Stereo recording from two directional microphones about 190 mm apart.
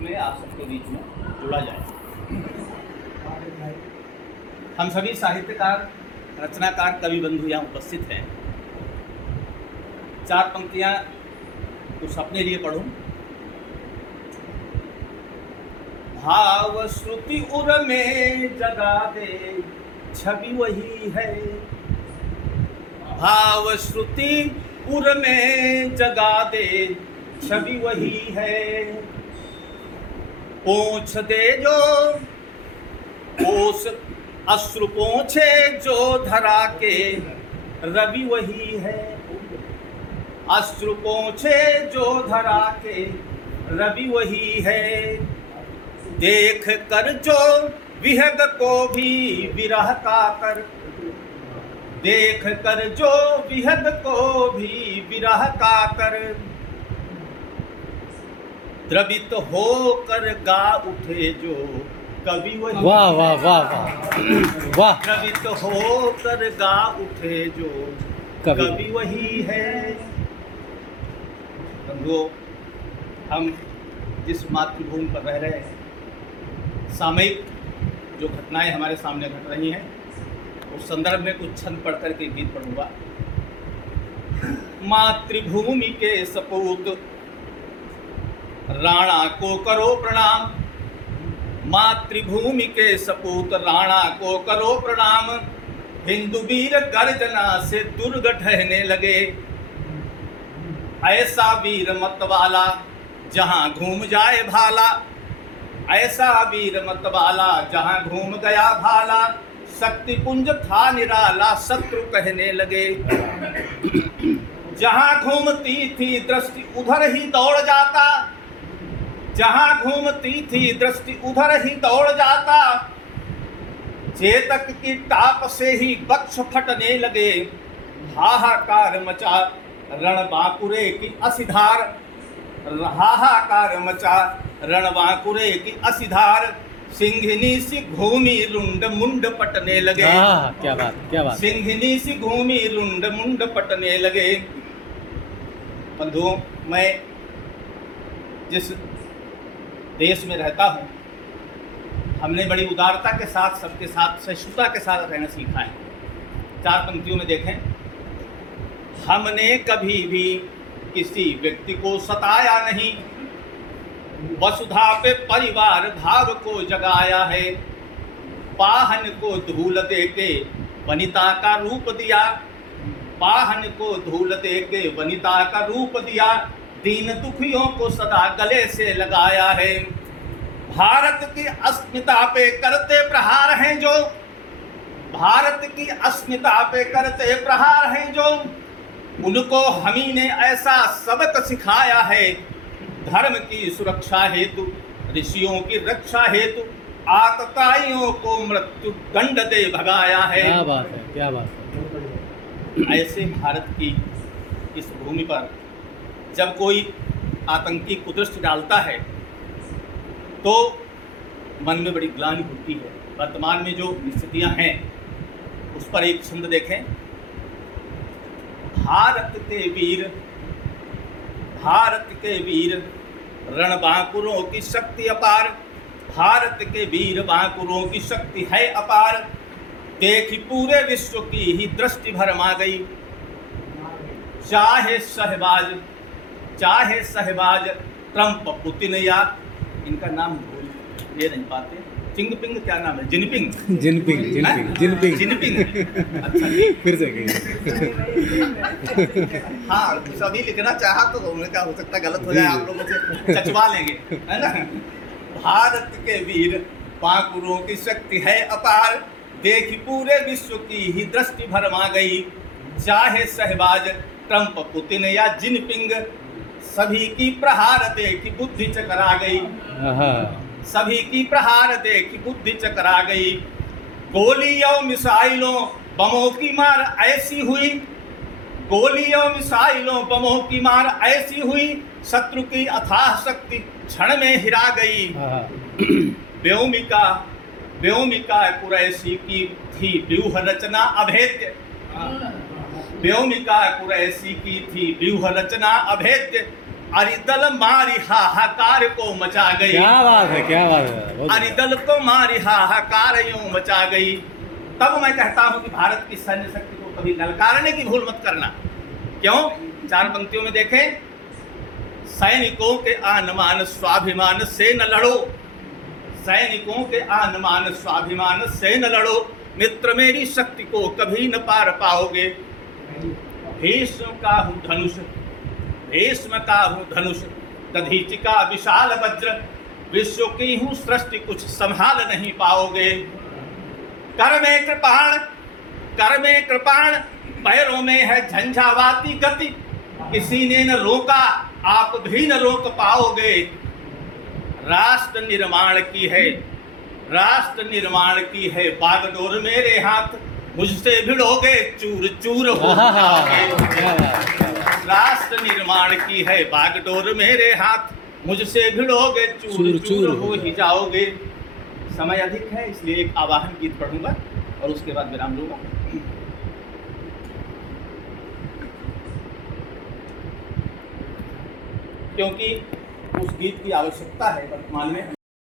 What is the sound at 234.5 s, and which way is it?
A man's voice, 15° right (ahead or behind).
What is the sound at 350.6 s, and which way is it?
A man's voice, 15° right (ahead or behind).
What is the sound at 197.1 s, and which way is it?
A man's voice, 15° right (ahead or behind).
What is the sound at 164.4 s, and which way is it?
A man's voice, 15° right (ahead or behind).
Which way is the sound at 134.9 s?
15° right (ahead or behind).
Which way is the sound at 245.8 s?
40° right (ahead or behind).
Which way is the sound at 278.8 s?
15° right (ahead or behind).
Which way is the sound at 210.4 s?
15° right (ahead or behind).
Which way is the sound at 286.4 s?
15° right (ahead or behind).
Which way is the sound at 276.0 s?
15° right (ahead or behind).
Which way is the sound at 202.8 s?
15° right (ahead or behind).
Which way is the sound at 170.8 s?
15° right (ahead or behind).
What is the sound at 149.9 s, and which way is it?
Speech, 15° right (ahead or behind).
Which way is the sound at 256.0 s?
15° right (ahead or behind).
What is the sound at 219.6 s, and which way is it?
A man's voice, 15° right (ahead or behind).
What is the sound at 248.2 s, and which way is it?
A man's voice, 40° right (ahead or behind).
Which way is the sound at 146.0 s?
15° right (ahead or behind).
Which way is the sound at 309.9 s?
15° right (ahead or behind).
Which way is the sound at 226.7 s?
15° right (ahead or behind).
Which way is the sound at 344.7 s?
20° right (ahead or behind).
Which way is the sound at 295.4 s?
15° right (ahead or behind).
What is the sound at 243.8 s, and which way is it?
A man's voice, 40° right (ahead or behind).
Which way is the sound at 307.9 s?
20° right (ahead or behind).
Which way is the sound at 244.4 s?
15° right (ahead or behind).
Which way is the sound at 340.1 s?
20° right (ahead or behind).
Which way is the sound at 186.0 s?
15° right (ahead or behind).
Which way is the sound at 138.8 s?
20° right (ahead or behind).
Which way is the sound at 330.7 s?
20° right (ahead or behind).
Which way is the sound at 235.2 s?
15° right (ahead or behind).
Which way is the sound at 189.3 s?
15° right (ahead or behind).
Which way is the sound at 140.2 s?
35° right (ahead or behind).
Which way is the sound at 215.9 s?
15° right (ahead or behind).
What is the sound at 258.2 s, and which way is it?
A man's voice, 15° right (ahead or behind).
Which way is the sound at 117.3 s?
20° right (ahead or behind).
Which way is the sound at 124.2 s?
15° right (ahead or behind).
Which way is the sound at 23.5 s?
15° right (ahead or behind).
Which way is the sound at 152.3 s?
15° right (ahead or behind).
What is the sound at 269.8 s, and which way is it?
A man's voice, 45° right (ahead or behind).